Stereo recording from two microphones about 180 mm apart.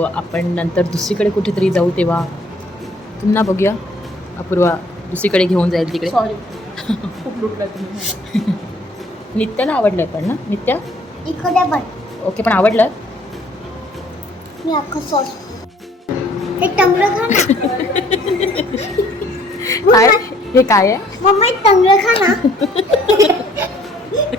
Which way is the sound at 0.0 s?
5° left (ahead or behind).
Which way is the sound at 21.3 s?
35° left (ahead or behind).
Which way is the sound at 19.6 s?
15° left (ahead or behind).